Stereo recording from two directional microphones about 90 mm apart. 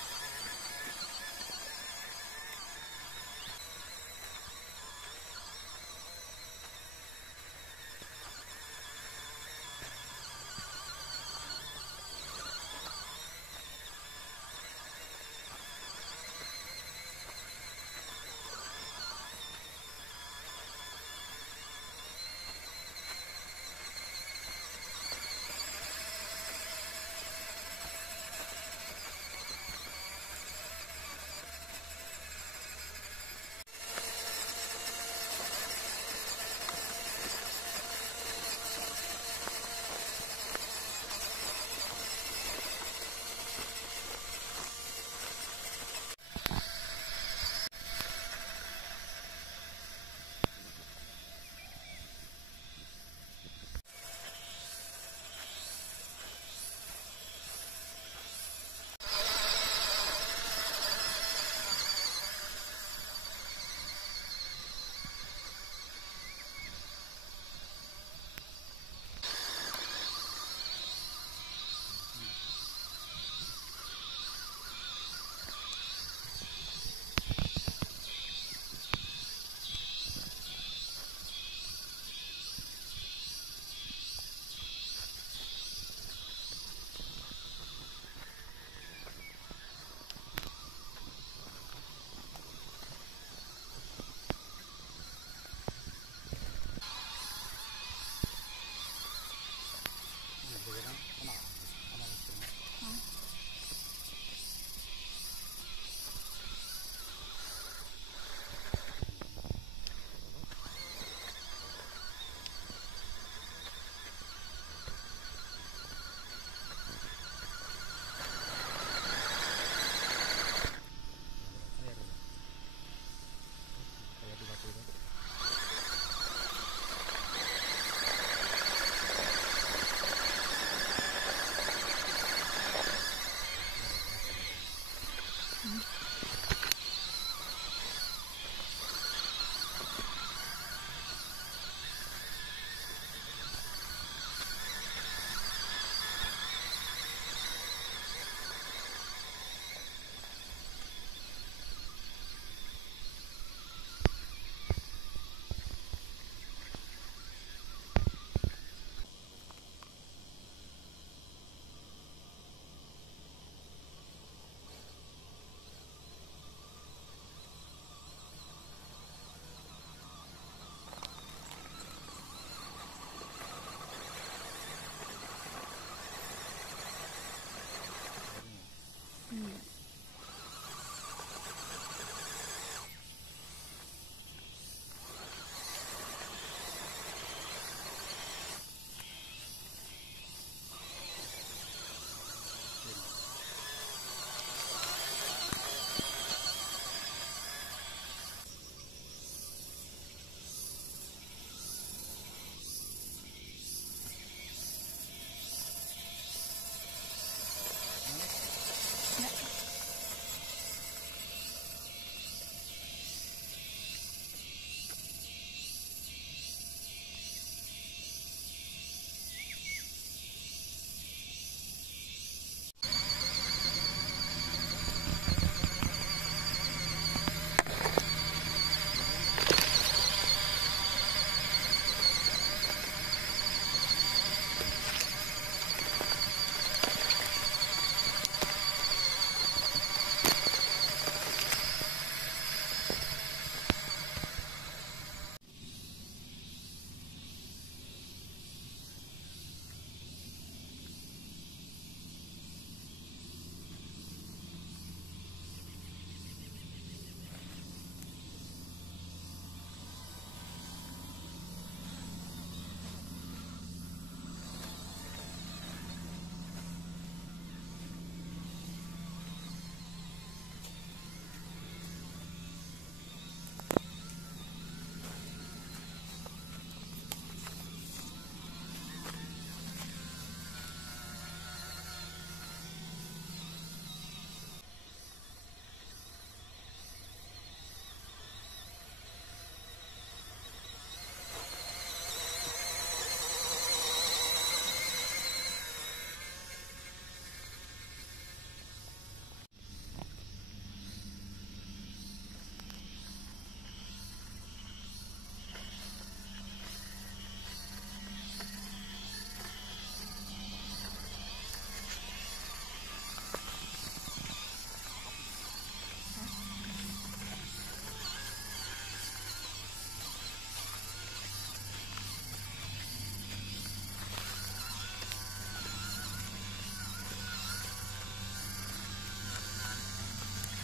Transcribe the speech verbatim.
嗯。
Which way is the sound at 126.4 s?
15° left (ahead or behind).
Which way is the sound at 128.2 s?
10° left (ahead or behind).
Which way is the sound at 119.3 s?
Centre (ahead or behind).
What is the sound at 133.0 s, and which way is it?
Squeal, 30° left (ahead or behind).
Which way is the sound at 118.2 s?
5° left (ahead or behind).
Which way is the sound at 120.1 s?
10° left (ahead or behind).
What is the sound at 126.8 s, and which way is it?
Squeal, 35° left (ahead or behind).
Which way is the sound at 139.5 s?
5° left (ahead or behind).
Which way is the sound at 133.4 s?
25° left (ahead or behind).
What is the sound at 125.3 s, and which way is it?
Neigh, 20° left (ahead or behind).